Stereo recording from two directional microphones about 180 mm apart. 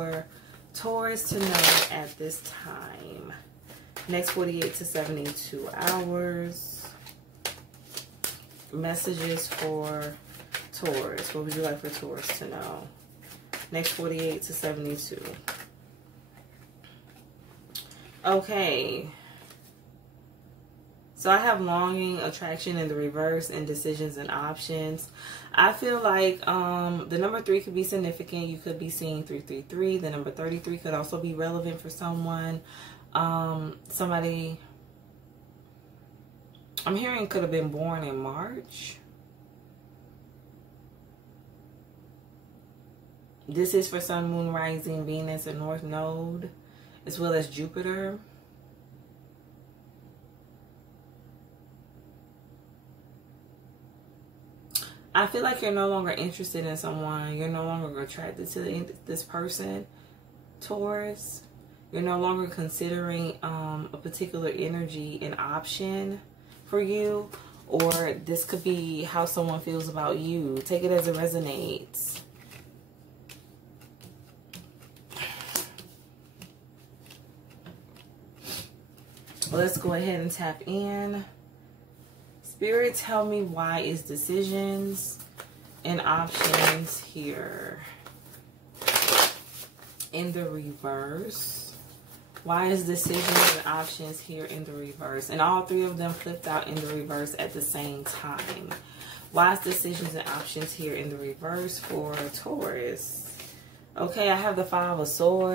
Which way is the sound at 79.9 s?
20° right (ahead or behind).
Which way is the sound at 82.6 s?
20° right (ahead or behind).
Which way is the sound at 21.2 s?
25° right (ahead or behind).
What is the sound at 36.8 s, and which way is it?
Speech, 30° right (ahead or behind).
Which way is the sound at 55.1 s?
25° right (ahead or behind).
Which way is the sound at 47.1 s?
25° right (ahead or behind).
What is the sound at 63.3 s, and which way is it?
Speech, 25° right (ahead or behind).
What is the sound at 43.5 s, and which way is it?
Speech, 25° right (ahead or behind).